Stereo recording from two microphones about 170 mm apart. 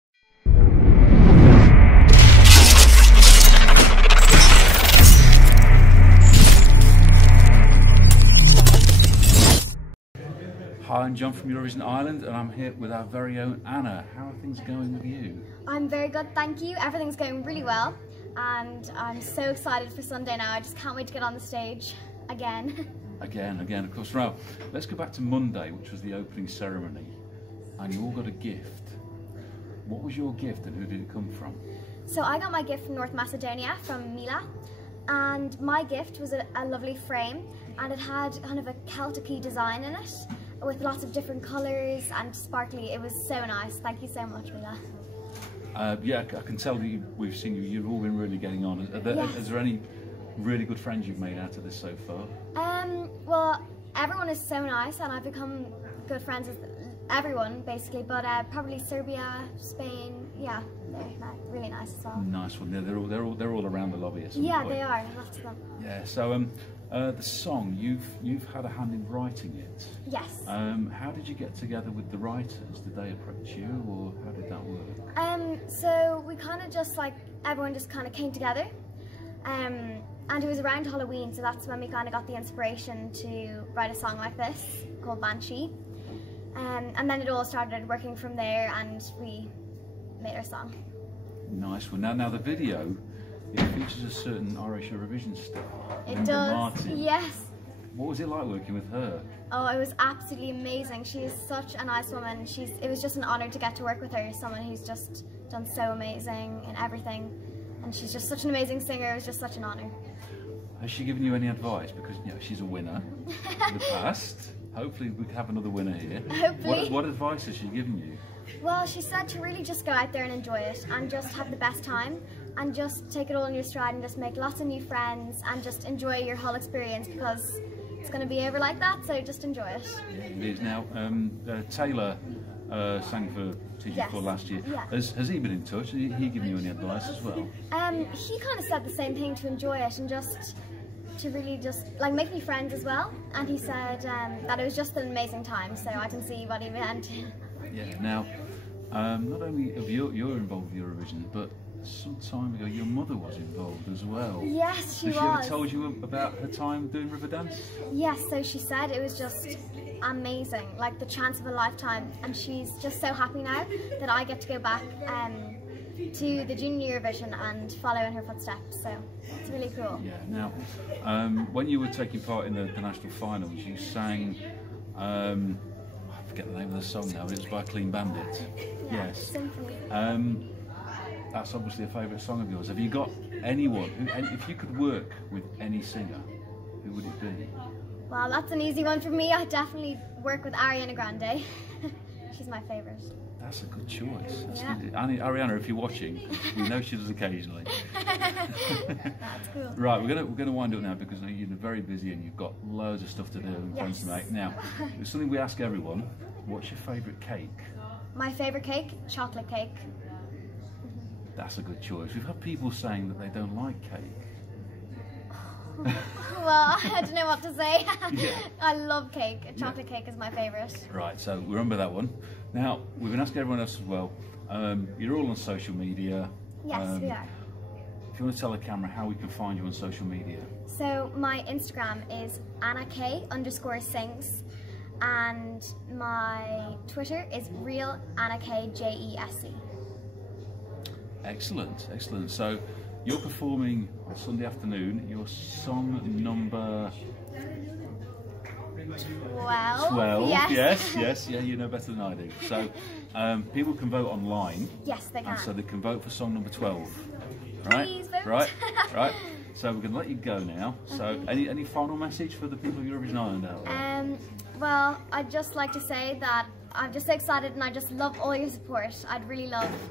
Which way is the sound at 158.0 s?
10° left (ahead or behind).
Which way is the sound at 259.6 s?
10° right (ahead or behind).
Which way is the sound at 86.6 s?
10° left (ahead or behind).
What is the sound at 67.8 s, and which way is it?
Speech, 45° left (ahead or behind).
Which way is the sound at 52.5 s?
10° left (ahead or behind).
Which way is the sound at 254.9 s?
10° left (ahead or behind).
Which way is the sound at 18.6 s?
5° left (ahead or behind).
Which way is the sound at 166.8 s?
10° left (ahead or behind).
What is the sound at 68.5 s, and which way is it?
Speech, 10° right (ahead or behind).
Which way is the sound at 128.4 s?
10° left (ahead or behind).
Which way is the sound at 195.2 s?
5° right (ahead or behind).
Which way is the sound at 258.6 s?
10° left (ahead or behind).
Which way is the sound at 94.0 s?
10° left (ahead or behind).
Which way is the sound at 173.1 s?
5° right (ahead or behind).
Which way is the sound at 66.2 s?
10° right (ahead or behind).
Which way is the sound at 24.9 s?
Centre (ahead or behind).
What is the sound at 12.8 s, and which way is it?
Speech, 15° right (ahead or behind).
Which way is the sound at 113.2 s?
10° left (ahead or behind).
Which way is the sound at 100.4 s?
40° left (ahead or behind).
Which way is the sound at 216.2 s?
10° left (ahead or behind).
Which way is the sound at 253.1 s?
Centre (ahead or behind).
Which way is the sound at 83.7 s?
10° left (ahead or behind).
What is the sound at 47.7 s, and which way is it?
A man's voice, 5° right (ahead or behind).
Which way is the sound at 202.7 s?
5° left (ahead or behind).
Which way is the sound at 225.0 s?
5° left (ahead or behind).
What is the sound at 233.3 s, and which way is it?
A woman's voice, 5° left (ahead or behind).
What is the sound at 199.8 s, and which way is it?
A man's voice, 5° left (ahead or behind).